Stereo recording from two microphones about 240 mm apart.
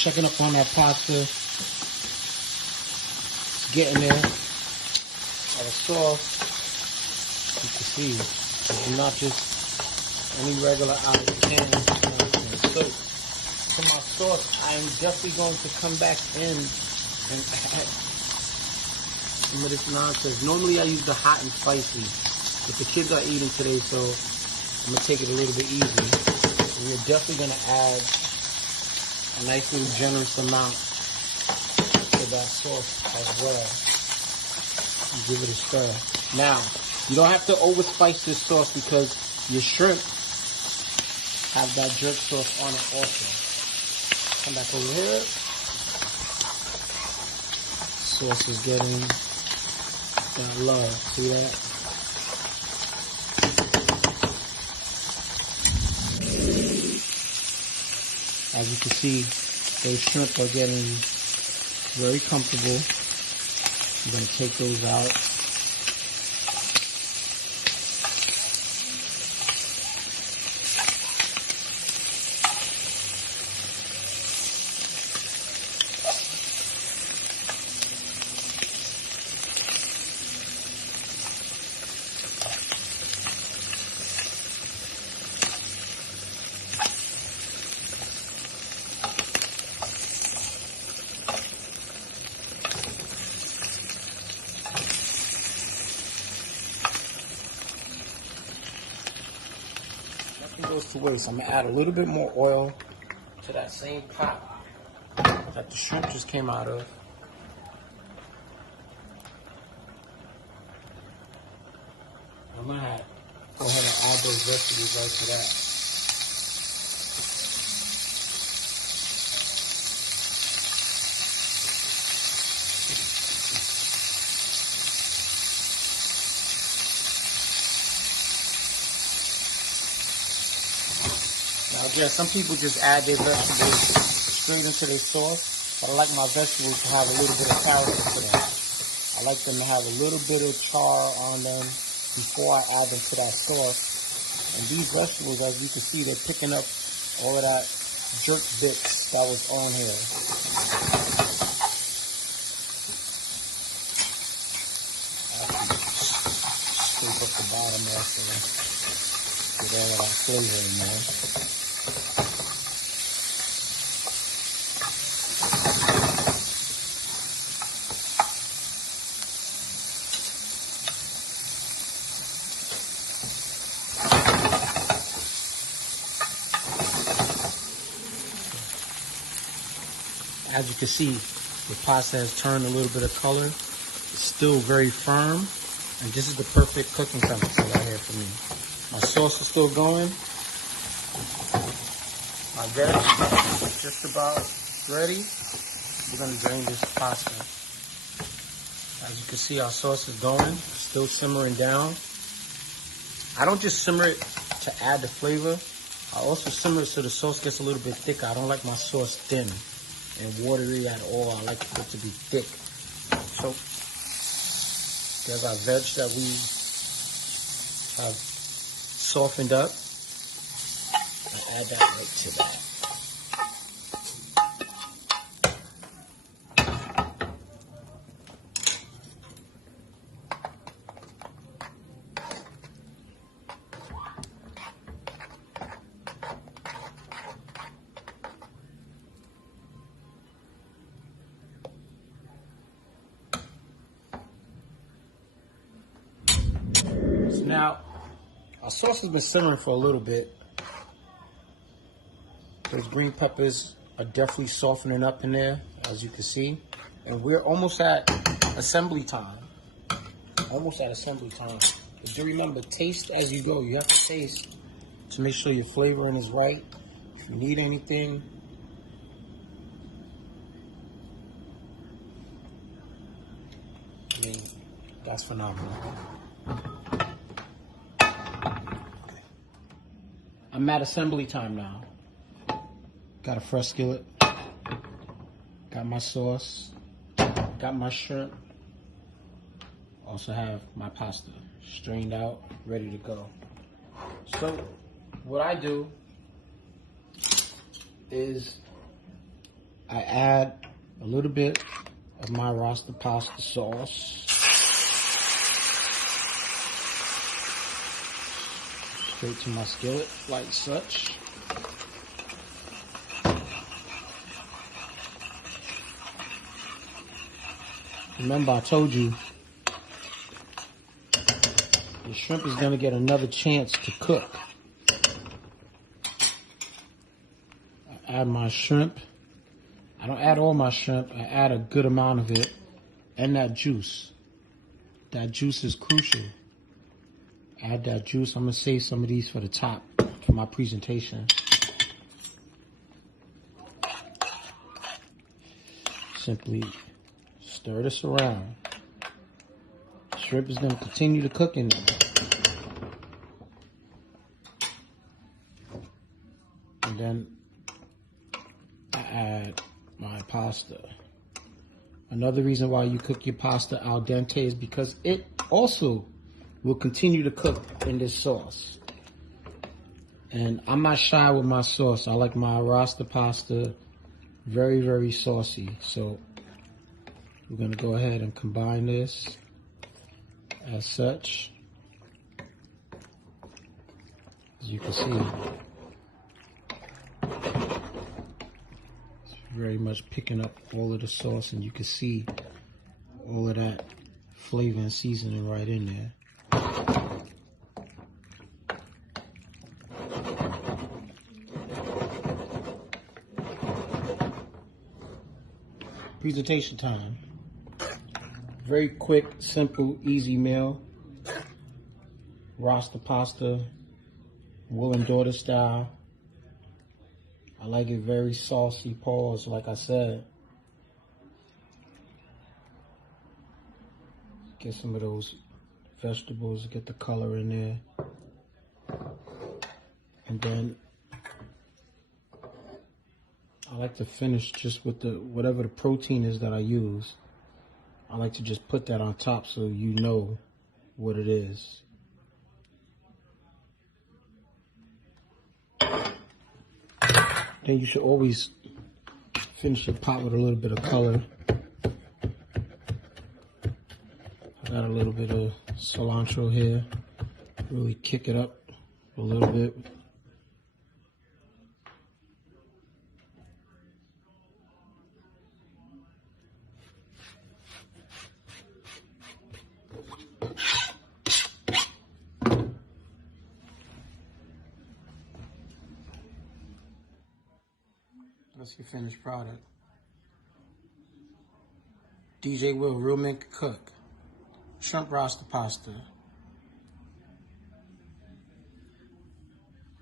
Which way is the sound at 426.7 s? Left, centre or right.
Centre.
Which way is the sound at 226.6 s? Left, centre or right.
Centre.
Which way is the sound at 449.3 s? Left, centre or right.
Centre.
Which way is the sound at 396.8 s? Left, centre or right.
Centre.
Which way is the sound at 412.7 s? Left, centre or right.
Centre.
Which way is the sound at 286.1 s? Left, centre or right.
Centre.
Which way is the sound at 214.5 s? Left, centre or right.
Centre.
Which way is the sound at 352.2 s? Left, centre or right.
Centre.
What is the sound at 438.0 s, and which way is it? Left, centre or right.
A man's voice, centre.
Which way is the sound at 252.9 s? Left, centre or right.
Right.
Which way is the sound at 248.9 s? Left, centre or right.
Right.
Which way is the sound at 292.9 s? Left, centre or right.
Centre.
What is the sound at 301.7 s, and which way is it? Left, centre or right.
Speech, centre.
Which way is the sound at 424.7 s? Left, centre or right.
Centre.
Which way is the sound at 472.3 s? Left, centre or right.
Centre.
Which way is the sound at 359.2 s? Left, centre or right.
Centre.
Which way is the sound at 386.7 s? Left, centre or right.
Centre.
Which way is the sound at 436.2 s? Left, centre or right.
Centre.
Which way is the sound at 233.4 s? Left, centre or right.
Centre.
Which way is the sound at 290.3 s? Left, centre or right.
Right.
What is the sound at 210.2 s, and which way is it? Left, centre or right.
Speech, right.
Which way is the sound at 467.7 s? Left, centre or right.
Centre.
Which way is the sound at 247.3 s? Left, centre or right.
Right.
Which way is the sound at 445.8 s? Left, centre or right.
Centre.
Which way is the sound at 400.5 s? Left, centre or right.
Centre.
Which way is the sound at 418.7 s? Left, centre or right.
Centre.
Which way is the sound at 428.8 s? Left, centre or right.
Centre.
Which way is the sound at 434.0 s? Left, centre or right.
Centre.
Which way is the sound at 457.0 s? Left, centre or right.
Centre.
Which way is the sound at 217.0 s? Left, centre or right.
Centre.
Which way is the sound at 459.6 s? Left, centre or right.
Centre.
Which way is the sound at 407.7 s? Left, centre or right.
Centre.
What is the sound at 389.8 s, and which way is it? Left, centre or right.
Speech, centre.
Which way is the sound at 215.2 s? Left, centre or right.
Centre.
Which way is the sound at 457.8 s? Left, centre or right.
Centre.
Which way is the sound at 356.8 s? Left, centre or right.
Centre.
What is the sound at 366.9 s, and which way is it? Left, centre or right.
Speech, centre.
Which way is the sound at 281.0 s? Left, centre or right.
Centre.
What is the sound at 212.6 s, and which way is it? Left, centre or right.
Sizzle, centre.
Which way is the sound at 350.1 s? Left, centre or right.
Centre.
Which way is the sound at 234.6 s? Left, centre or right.
Centre.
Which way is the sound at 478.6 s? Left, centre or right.
Right.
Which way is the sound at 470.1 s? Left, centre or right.
Centre.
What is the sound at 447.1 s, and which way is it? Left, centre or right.
Dishes, centre.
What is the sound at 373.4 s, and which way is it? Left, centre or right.
Speech, centre.